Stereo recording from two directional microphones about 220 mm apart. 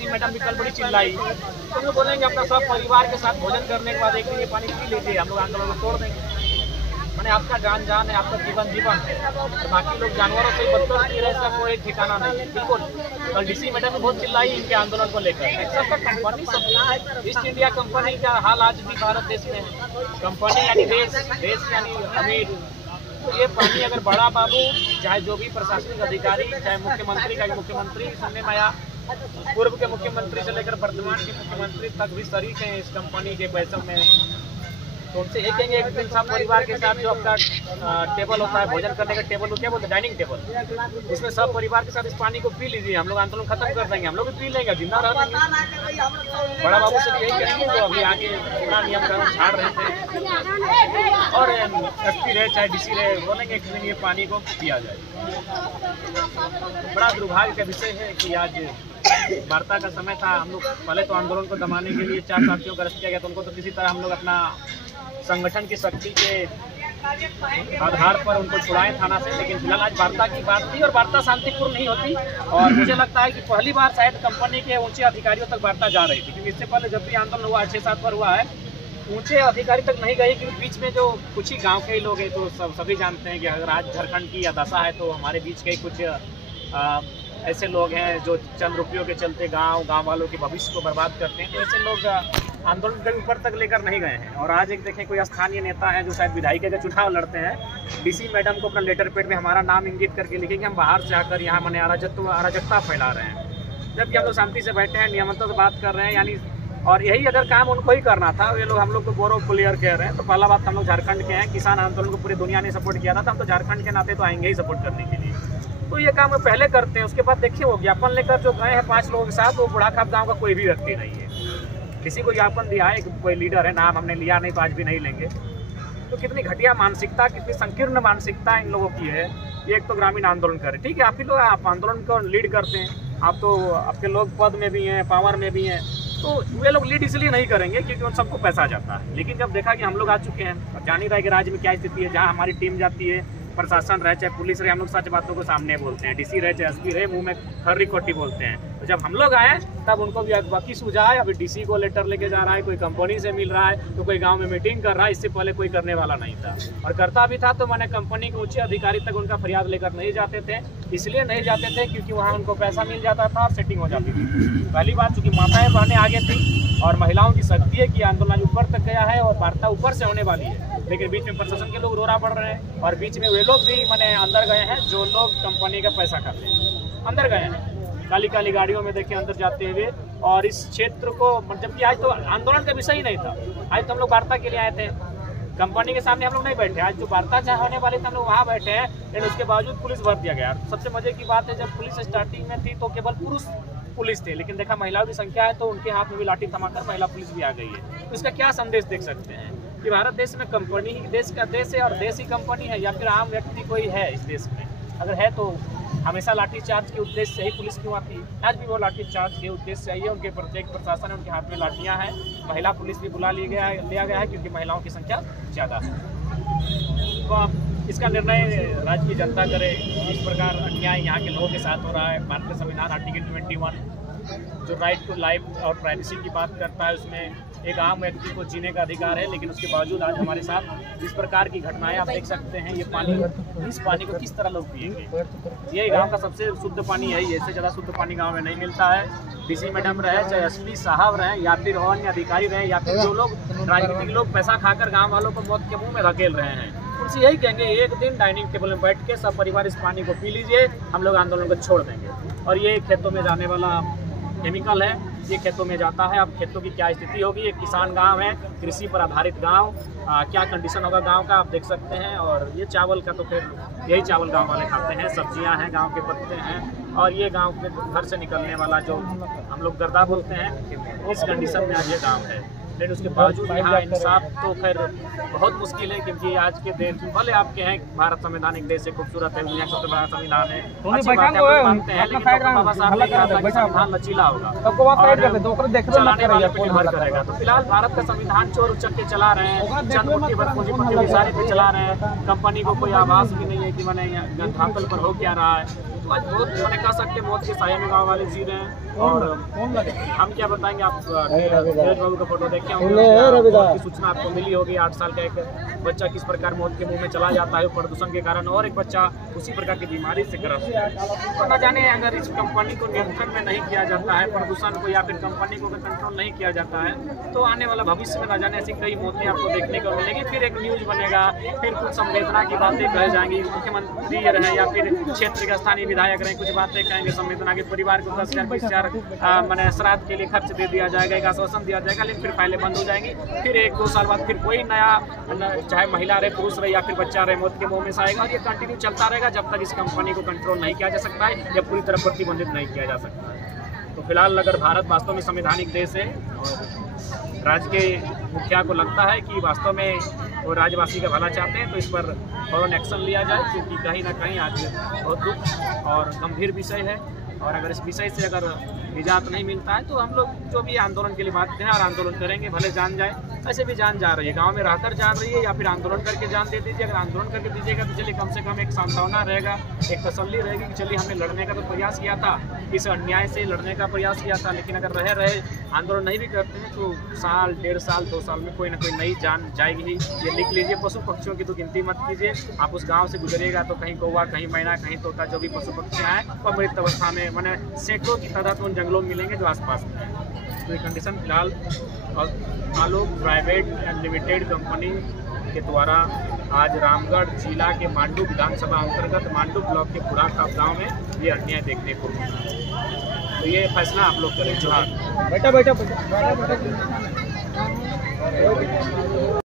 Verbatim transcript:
Madam भी कल बड़ी चिल्लाई, हम लोग बोलेंगे अपना सब परिवार के साथ भोजन करने के बाद एक दिन ये पानी पी लीजिए, हम लोग आंदोलन को तोड़ देंगे। मैंने आपका जान जान है, आपका जीवन जीवन है, बाकी लोग जानवरों से बदतर पी रहे, इसका कोई ठिकाना नहीं है। बिल्कुल कल डीसी मैडम भी बहुत चिल्लाई इनके आंदोलन को लेकर। सबका कंपनी सब ईस्ट इंडिया कंपनी का हाल आज भी भारत देश में है। कंपनी यानी देश, देश यानी अमीर। तो ये पानी अगर बड़ा बाबू, चाहे जो भी प्रशासनिक अधिकारी, चाहे मुख्यमंत्री का मुख्यमंत्री सुनने में आया, पूर्व के मुख्यमंत्री से लेकर वर्तमान के मुख्यमंत्री तक भी शरीक हैं इस कंपनी के पैसों में, तो उनसे एक कहेंगे एक दिन सब परिवार के साथ जो आपका टेबल होता है, भोजन करने का टेबल, क्या बोलते हैं, डाइनिंग टेबल, इसमें सब परिवार के साथ इस पानी को पी लीजिए, हम लोग आंदोलन खत्म कर देंगे, हम लोग भी पी लेंगे, जिंदा रह लेंगे। बड़ा बाबू से यही करेंगे जो अभी आगे पूरा नियम कानून झाड़ रहे थे, और एस पी रहे चाहे डी सी रहे, बोलेंगे एक दिन ये पानी को पिया जाए। बड़ा दुर्भाग्य का विषय है कि आज वार्ता का समय था। हम लोग पहले तो आंदोलन को दबाने के लिए चार साथियों का अरेस्ट किया गया, तो उनको तो किसी तरह हम लोग अपना संगठन की शक्ति के आधार पर उनको छुड़ाएं थाना से, लेकिन फिलहाल आज वार्ता की बात थी और वार्ता शांतिपूर्ण नहीं होती। और मुझे लगता है कि पहली बार शायद कंपनी के ऊंचे अधिकारियों तक वार्ता जा रही थी, क्योंकि इससे पहले जब भी आंदोलन हुआ छः सात बार हुआ है, ऊंचे अधिकारी तक नहीं गए, क्योंकि बीच में जो कुछ ही गाँव के ही लोग हैं, तो सब सभी जानते हैं कि अगर आज झारखंड की दशा है तो हमारे बीच के कुछ आ, ऐसे लोग हैं जो चंद रुपयों के चलते गांव गांव वालों के भविष्य को बर्बाद करते हैं, तो ऐसे लोग आंदोलन के ऊपर तक लेकर नहीं गए हैं। और आज एक देखें कोई स्थानीय नेता है जो शायद विधायिका का चुनाव लड़ते हैं, डीसी मैडम को अपना लेटर पैड में हमारा नाम इंगित करके लिखे कि हम बाहर से आकर यहाँ मैंने अराजकता अराजकता फैला रहे हैं, जबकि हम लोग शांति से बैठे हैं, नियमतों से बात कर रहे हैं। यानी और यही अगर काम उनको ही करना था, ये लोग हम लोग को बोरो प्लेयर कह रहे हैं, तो पहला बात हम लोग झारखंड के हैं, किसान आंदोलन को पूरी दुनिया ने सपोर्ट किया था, तो हम तो झारखंड के नाते तो आएंगे ही सपोर्ट करने के लिए। तो ये काम पहले करते हैं, उसके बाद देखिए वो ज्ञापन लेकर जो गए हैं पांच लोगों के साथ, वो बुढ़ाखाप गांव का कोई भी व्यक्ति नहीं है, किसी को ज्ञापन दिया है, कोई लीडर है, नाम हमने लिया नहीं तो आज भी नहीं लेंगे। तो कितनी घटिया मानसिकता, कितनी संकीर्ण मानसिकता इन लोगों की है। ये एक तो ग्रामीण आंदोलन कर रहे, ठीक है, आप ही लोग आप आंदोलन को लीड करते हैं, आप तो आपके लोग पद में भी हैं, पावर में भी हैं, तो वे लोग लीड इसलिए नहीं करेंगे क्योंकि उन सबको पैसा जाता है। लेकिन जब देखा कि हम लोग आ चुके हैं, और जान ही रहा है कि राज्य में क्या स्थिति है, जहाँ हमारी टीम जाती है, प्रशासन रहे चाहे पुलिस रहे, हम लोग सच बातों को सामने बोलते हैं, डीसी रहे चाहे एसपी रहे, मुंह में खर्री खोटी बोलते हैं। तो जब हम लोग आए तब उनको भी बाकी सूझा है, अभी डीसी को लेटर लेके जा रहा है, कोई कंपनी से मिल रहा है, तो कोई गांव में मीटिंग कर रहा है, इससे पहले कोई करने वाला नहीं था, और करता भी था तो मैंने कंपनी के ऊंचे अधिकारी तक उनका फरियाद लेकर नहीं जाते थे। इसलिए नहीं जाते थे क्योंकि वहाँ उनको पैसा मिल जाता था और सेटिंग हो जाती थी। पहली बात चूँकि माताएं बहनें आगे थी और महिलाओं की शक्ति है कि आंदोलन ऊपर तक गया है और वार्ता ऊपर से होने वाली है, लेकिन बीच में प्रशासन के लोग रोरा पड़ रहे हैं, और बीच में वे लोग भी मैंने अंदर गए हैं जो लोग कंपनी का पैसा खाते हैं, अंदर गए हैं, काली काली गाड़ियों में देखिए अंदर जाते हुए। और इस क्षेत्र को, जबकि आज तो आंदोलन का विषय ही नहीं था, आज तो हम लोग वार्ता के लिए आए थे, कंपनी के सामने हम लोग नहीं बैठे, आज जो वार्ता चाहे होने वाली थी हम लोग वहाँ बैठे हैं, लेकिन उसके बावजूद पुलिस भर दिया गया। सबसे मजे की बात है, जब पुलिस स्टार्टिंग में थी तो केवल पुरुष पुलिस थे, लेकिन देखा महिलाओं की संख्या है तो उनके हाथ में भी लाठी थमाकर महिला पुलिस भी आ गई है। तो इसका क्या संदेश देख सकते हैं कि भारत देश में कंपनी ही देश का देश है और देश ही कंपनी है, या फिर आम व्यक्ति कोई है इस देश में? अगर है तो हमेशा लाठीचार्ज के उद्देश्य से ही पुलिस क्यों आती है? आज भी वो लाठीचार्ज के उद्देश्य से ही है, उनके प्रत्येक प्रशासन है, उनके हाथ में लाठियाँ हैं, महिला पुलिस भी बुला लिया गया है लिया गया है क्योंकि महिलाओं की संख्या ज़्यादा है। तो अब इसका निर्णय राज्य की जनता करे, इस प्रकार अन्याय यहाँ के लोगों के साथ हो रहा है। भारतीय संविधान आर्टिकल ट्वेंटी वन जो राइट टू लाइफ और प्राइवेसी की बात करता है, उसमें एक आम व्यक्ति को जीने का अधिकार है, लेकिन उसके बावजूद आज हमारे साथ इस प्रकार की घटनाएं आप देख सकते हैं। ये पानी, इस पानी को किस तरह लोग पिएंगे? ये गांव का सबसे शुद्ध पानी है, इससे ज़्यादा शुद्ध पानी गांव में नहीं मिलता है। डीसी मैडम रहे, चाहे एसपी साहब रहे, या फिर अन्य अधिकारी रहे, या फिर जो लोग राजनीतिक लोग पैसा खाकर गाँव वालों को मौत के मुँह में धकेल रहे हैं, उनसे यही कहेंगे एक दिन डाइनिंग टेबल में बैठ के सब परिवार इस पानी को पी लीजिए, हम लोग आंदोलन को छोड़ देंगे। और ये खेतों में जाने वाला केमिकल है, ये खेतों में जाता है। अब खेतों की क्या स्थिति होगी? एक किसान गांव है, कृषि पर आधारित गांव, आ, क्या कंडीशन होगा गांव का आप देख सकते हैं। और ये चावल का तो फिर यही चावल गांव वाले खाते हैं, सब्जियां हैं, गांव के पत्ते हैं, और ये गांव के घर से निकलने वाला जो हम लोग गर्दा बोलते हैं, इस कंडीशन में आज ये गाँव है। लेकिन उसके बावजूद यहाँ इंसाफ तो खैर बहुत मुश्किल है, क्योंकि आज के देश भले आपके हैं भारत संवैधानिक देश है, खूबसूरत है, दुनिया का सबसे बड़ा संविधान है, अच्छी बात है, मानते हैं, लेकिन बाबा साहब ने कहा था कि संविधान लचीला होगा, चलाने वाले पे निर्भर करेगा। तो फिलहाल भारत का संविधान चोर उचक के चला रहे हैं, चंद मुट्ठी भर पूंजीपति विसारी पे चला रहे हैं। कंपनी को कोई आवास भी नहीं है कि मैंने धरातल पर हो क्या रहा है। आज बहुत मैंने कह सकते मौत के साये में गाँव वाले जी रहे हैं। और हम क्या बताएंगे, आप नीरज बाबू का फोटो देखे होंगे, सूचना आपको मिली होगी। आठ साल का एक बच्चा किस प्रकार मौत के मुंह में चला जाता है प्रदूषण के कारण, और एक बच्चा उसी प्रकार की बीमारी से ग्रस्त है। तो न जाने अगर इस कंपनी को नियंत्रण में नहीं किया जाता है, प्रदूषण को, या फिर कंपनी को अगर कंट्रोल नहीं किया जाता है, तो आने वाला भविष्य में न जाने ऐसी कई मौतें आपको देखने को मिलेंगी। फिर एक न्यूज बनेगा, फिर कुछ संवेदना की बातें कही जाएंगी, मुख्यमंत्री रहे या फिर क्षेत्र के स्थानीय विधायक रहे, कुछ बातें कहेंगे संवेदना के परिवार को दस हजार बीस हजार मैंने श्राद्ध के लिए खर्च दे दिया जाएगा, एक आश्वासन दिया जाएगा, लेकिन फिर फाइलें बंद हो जाएंगी। फिर एक दो साल बाद फिर कोई नया, चाहे महिला रहे, पुरुष रहे, या फिर बच्चा रहे, मौत के मुंह में आएगा। और ये कंटिन्यू चलता रहेगा जब तक इस कंपनी को कंट्रोल नहीं किया जा सकता है या पूरी तरह प्रतिबंधित नहीं किया जा सकता है। तो फिलहाल अगर भारत वास्तव में संवैधानिक देश है और राज्य के मुखिया को लगता है कि वास्तव में वो राज्यवासी का भला चाहते हैं, तो इस पर फौरन एक्शन लिया जाए, क्योंकि कहीं ना कहीं आज बहुत दुख और गंभीर विषय है। और अगर इस विषय से अगर निजात नहीं मिलता है, तो हम लोग जो भी आंदोलन के लिए बात हैं और आंदोलन करेंगे, भले जान जाए, ऐसे भी जान जा रही है, गांव में रहकर जान रही है, या फिर आंदोलन करके जान दे दीजिए। अगर आंदोलन करके दीजिएगा तो चलिए कम से कम एक सांत्वना रहेगा, एक तसल्ली रहेगी कि चलिए हमने लड़ने का तो प्रयास किया था, इस अन्याय से लड़ने का प्रयास किया था। लेकिन अगर रहे रहे आंदोलन नहीं भी करते हैं, तो साल डेढ़ साल दो साल में कोई ना कोई नई जान जाएगी ही। ये लिख लीजिए, पशु पक्षियों की तो गिनती मत कीजिए। आप उस गाँव से गुजरिएगा तो कहीं कौवा, कहीं मैना, कहीं तोता, जो भी पशु पक्षी आए वो मृत अवस्था में, मैंने सैकड़ों की तादाद उन जंगलों में मिलेंगे जो आसपास में है। तो ये कंडीशन फिलहाल आलोक प्राइवेट एंड लिमिटेड कंपनी के द्वारा आज रामगढ़ जिला के मांडू विधानसभा अंतर्गत मांडू ब्लॉक के बुढ़ाखाप गांव में ये अन्याय देखने को मिला। तो ये फैसला आप लोग करें। जोहार। बैठा बैठा बैठा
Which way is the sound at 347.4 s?
30° right (ahead or behind).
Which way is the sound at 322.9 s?
30° right (ahead or behind).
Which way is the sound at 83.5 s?
15° right (ahead or behind).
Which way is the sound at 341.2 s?
25° right (ahead or behind).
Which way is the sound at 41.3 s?
10° right (ahead or behind).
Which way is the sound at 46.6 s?
25° right (ahead or behind).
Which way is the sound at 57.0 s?
20° right (ahead or behind).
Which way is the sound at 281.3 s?
25° right (ahead or behind).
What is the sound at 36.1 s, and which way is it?
Speech, 20° right (ahead or behind).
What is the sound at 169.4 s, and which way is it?
Speech, 50° right (ahead or behind).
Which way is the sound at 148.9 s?
45° right (ahead or behind).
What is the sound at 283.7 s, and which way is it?
Speech, 25° right (ahead or behind).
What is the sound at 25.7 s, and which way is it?
Speech, 20° right (ahead or behind).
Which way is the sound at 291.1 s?
20° right (ahead or behind).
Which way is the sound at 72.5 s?
25° right (ahead or behind).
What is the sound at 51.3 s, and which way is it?
Speech, 15° right (ahead or behind).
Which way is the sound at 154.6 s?
25° right (ahead or behind).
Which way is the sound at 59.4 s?
15° right (ahead or behind).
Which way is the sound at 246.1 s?
20° right (ahead or behind).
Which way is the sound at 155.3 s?
35° right (ahead or behind).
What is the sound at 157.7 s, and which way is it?
Speech, 25° right (ahead or behind).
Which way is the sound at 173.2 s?
30° right (ahead or behind).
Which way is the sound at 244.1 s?
20° right (ahead or behind).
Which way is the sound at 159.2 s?
25° right (ahead or behind).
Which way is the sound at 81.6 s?
15° right (ahead or behind).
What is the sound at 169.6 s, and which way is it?
Speech, 40° right (ahead or behind).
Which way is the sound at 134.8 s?
35° right (ahead or behind).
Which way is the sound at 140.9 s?
20° right (ahead or behind).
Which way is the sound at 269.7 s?
25° right (ahead or behind).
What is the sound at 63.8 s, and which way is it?
Speech, 20° right (ahead or behind).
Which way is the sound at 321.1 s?
30° right (ahead or behind).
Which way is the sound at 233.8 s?
25° right (ahead or behind).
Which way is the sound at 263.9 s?
25° right (ahead or behind).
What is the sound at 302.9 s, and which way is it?
Speech, 15° right (ahead or behind).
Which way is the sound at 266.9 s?
20° right (ahead or behind).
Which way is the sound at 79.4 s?
15° right (ahead or behind).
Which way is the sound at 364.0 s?
30° right (ahead or behind).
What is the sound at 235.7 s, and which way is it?
Speech, 25° right (ahead or behind).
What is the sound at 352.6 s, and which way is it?
Speech, 25° right (ahead or behind).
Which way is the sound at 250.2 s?
20° right (ahead or behind).